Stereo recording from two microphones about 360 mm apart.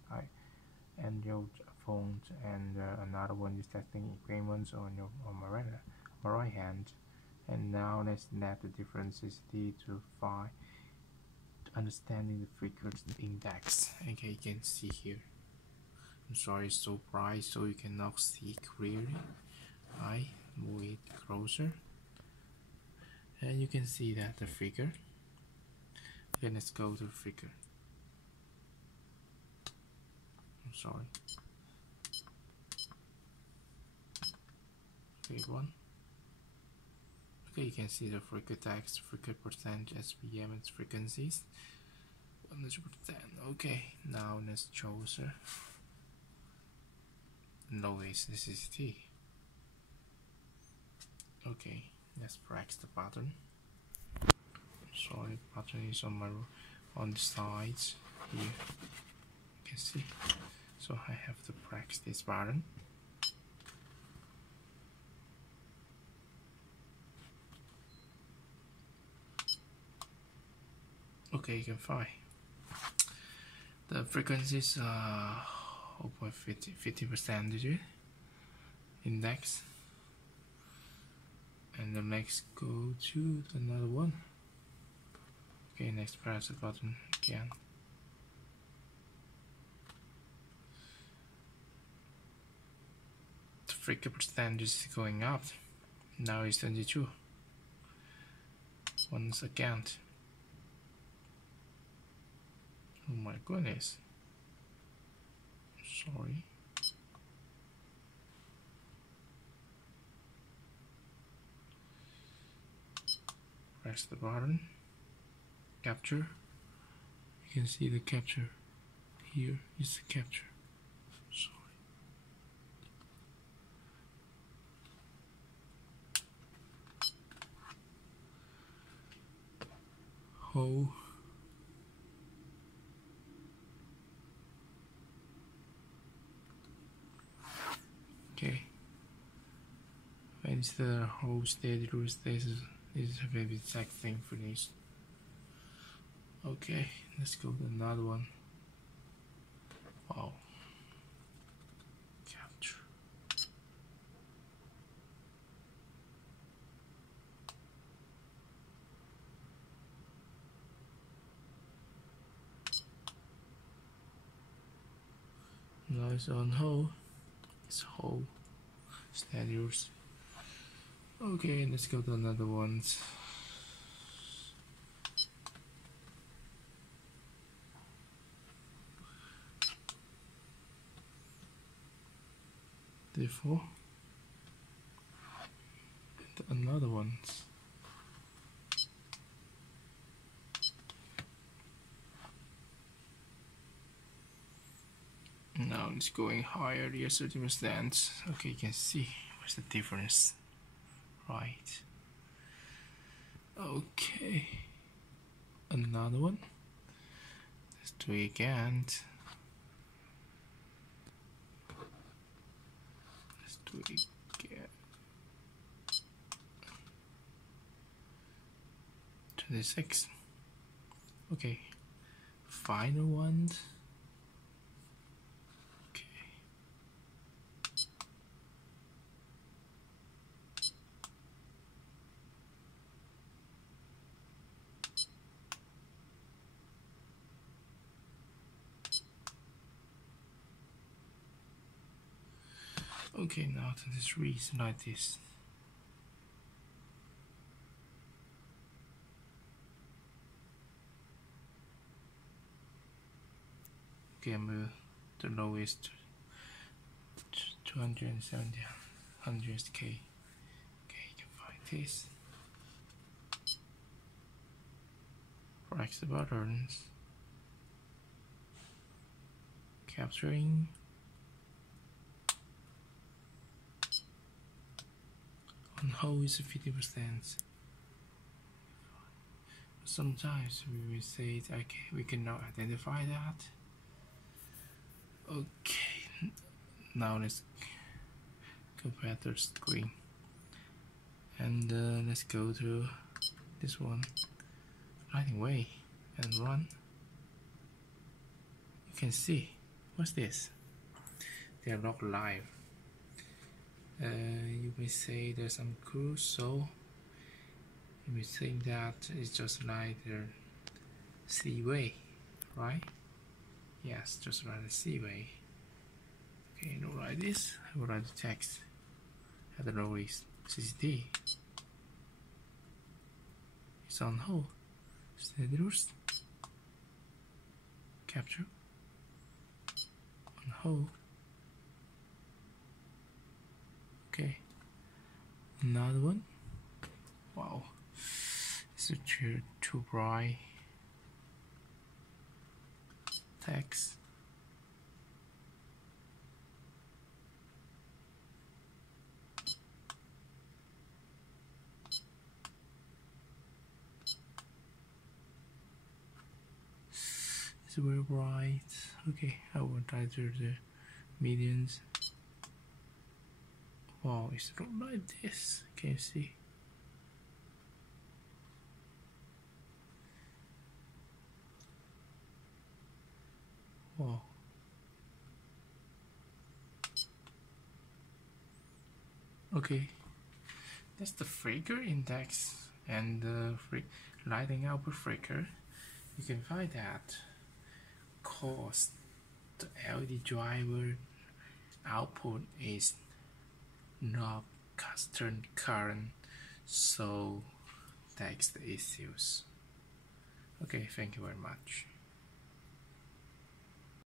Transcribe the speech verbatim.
right? Android phones, and uh, another one is testing equipment on your on my right, my right hand. And now let's snap the differences to find understanding the frequency index. Okay, you can see here. I'm sorry, it's so bright so you cannot see clearly. I move it closer, and you can see that the figure. Okay, let's go to the figure. I'm sorry. Okay, one. Okay, you can see the flicker text, flicker percent, S P M, and frequencies. one hundred percent. Okay, now let's choose uh, noise S S T. Okay, let's press the button. Sorry, button is on my on the sides here. You can see. So I have to press this button. Okay, you can find the frequencies are zero point fifty percent index, and then let's go to another one. Okay, next press the button again. The flicker percentage is going up. Now it's twenty-two. Once again. Oh my goodness. Sorry. Press the button. Capture. You can see the capture. Here is the capture. Sorry. Oh. Okay, when the whole state rules, this is this is a very exact thing for this. Okay, let's go to another one. Wow, capture. Now it's on hold. It's whole status. Okay, let's go to another one. Therefore, and another one. Now it's going higher here, thirty percent. Okay, you can see what's the difference, right? Okay, another one. Let's do it again. Let's do it again. twenty-six. Okay, final ones. Okay. Okay, now twenty-three is like this. Okay, I'm the lowest two hundred seventy, one hundred K. Okay, you can find this. Press the buttons. Capturing. On hold is fifty percent. Sometimes we will say that okay, we cannot identify that. Okay, now let's compare the screen, and uh, let's go to this one, Lightning Way, and run. You can see what's this? They are not live. Uh, you may say there's some clues, so you may think that it's just like the Seaway, right? Yes, just like the Seaway. Okay, look like this. I will write the text at the lowest C C T. It's on hold. Status. Capture. On hold. Okay, another one. Wow, it's too, too bright. Text. It's very bright. Okay, I will try to the medians. Wow, it's not like this. Can you see? Wow. Okay, that's the flicker index and the lighting output flicker. You can find that cause the L E D driver output is not constant current, so that's the issues. Okay, thank you very much.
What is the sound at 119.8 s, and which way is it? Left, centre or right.
Speech, centre.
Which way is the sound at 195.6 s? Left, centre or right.
Centre.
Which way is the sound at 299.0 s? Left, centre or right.
Centre.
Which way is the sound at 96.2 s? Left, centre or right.
Centre.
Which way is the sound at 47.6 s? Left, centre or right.
Left.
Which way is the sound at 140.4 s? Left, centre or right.
Centre.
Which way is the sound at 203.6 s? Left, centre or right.
Centre.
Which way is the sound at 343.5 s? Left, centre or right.
Centre.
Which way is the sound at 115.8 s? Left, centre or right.
Centre.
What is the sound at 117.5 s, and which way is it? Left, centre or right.
Speech, centre.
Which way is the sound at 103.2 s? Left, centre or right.
Centre.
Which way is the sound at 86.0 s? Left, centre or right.
Centre.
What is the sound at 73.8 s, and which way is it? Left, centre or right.
Speech, centre.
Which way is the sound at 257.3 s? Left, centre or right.
Centre.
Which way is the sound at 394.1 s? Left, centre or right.
Centre.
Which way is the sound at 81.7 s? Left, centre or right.
Centre.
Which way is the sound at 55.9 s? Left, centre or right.
Centre.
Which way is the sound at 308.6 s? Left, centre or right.
Centre.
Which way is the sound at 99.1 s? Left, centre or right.
Centre.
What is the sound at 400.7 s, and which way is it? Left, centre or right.
Speech, centre.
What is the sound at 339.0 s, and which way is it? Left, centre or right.
Speech, centre.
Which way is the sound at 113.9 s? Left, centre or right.
Centre.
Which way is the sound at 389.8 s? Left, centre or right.
Centre.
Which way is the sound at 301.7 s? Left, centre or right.
Centre.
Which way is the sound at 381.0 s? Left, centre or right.
Centre.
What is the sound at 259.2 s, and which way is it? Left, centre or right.
Speech, centre.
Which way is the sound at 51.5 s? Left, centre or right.
Left.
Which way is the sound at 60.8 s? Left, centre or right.
Centre.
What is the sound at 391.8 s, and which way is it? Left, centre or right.
Speech, centre.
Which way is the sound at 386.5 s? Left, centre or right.
Centre.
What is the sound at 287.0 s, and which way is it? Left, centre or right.
Speech, centre.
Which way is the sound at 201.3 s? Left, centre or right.
Centre.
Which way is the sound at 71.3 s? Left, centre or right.
Centre.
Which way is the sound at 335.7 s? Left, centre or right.
Centre.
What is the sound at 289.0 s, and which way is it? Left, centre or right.
Speech, centre.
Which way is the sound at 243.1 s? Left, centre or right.
Centre.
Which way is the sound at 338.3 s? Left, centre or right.
Centre.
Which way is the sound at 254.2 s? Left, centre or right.
Centre.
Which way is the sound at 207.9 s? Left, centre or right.
Centre.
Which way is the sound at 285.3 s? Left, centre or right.
Centre.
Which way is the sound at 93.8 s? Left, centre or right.
Centre.